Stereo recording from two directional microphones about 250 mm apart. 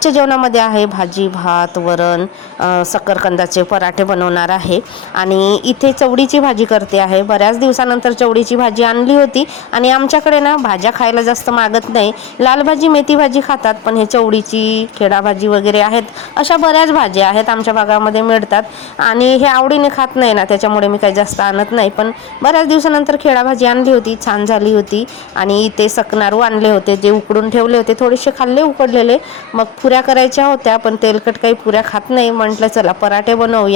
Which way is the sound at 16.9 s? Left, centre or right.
Left.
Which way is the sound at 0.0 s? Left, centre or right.
Left.